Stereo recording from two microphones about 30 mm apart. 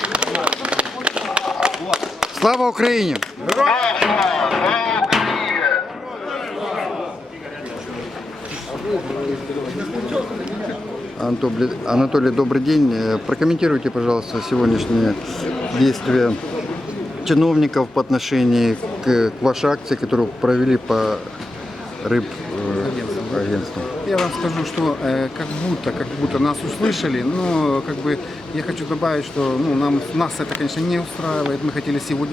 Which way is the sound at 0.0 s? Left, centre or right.
Right.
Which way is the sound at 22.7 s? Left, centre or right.
Centre.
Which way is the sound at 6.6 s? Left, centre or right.
Centre.